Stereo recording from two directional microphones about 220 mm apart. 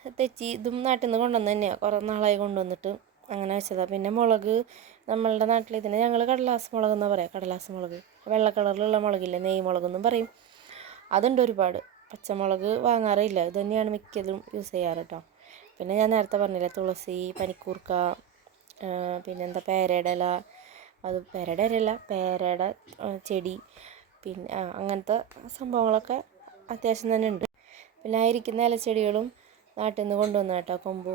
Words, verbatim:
തെച്ചി ഇതും നാട്ടിൽ നിന്ന് കൊണ്ടുവന്ന് തന്നെയാണ്, കുറേ നാളായി കൊണ്ടുവന്നിട്ട് അങ്ങനെ വെച്ചതാണ്. പിന്നെ മുളക് നമ്മളുടെ നാട്ടിൽ ഇതിന് ഞങ്ങൾ കടലാസ് മുളക് എന്നാണ് പറയുക. കടലാസ് മുളക് വെള്ള കളറിലുള്ള മുളകില്ലേ, നെയ് മുളകെന്നും പറയും. അതുണ്ട് ഒരുപാട്. പച്ചമുളക് വാങ്ങാറില്ല, ഇത് തന്നെയാണ് മിക്കതും യൂസ് ചെയ്യാറ് കേട്ടോ. പിന്നെ ഞാൻ നേരത്തെ പറഞ്ഞില്ലേ തുളസി, പനിക്കൂർക്ക, പിന്നെന്താ പേരയുടെ ഇല, അത് പേരയുടെ ഇലയല്ല പേരയുടെ ചെടി, പിന്നെ അങ്ങനത്തെ സംഭവങ്ങളൊക്കെ അത്യാവശ്യം തന്നെ ഉണ്ട്. പിന്നെ ആ ഇരിക്കുന്ന ഇലച്ചെടികളും നാട്ടിൽ നിന്ന് കൊണ്ടുവന്ന കേട്ടോ. കൊമ്പ്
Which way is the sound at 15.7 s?
30° right (ahead or behind).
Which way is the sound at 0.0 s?
30° right (ahead or behind).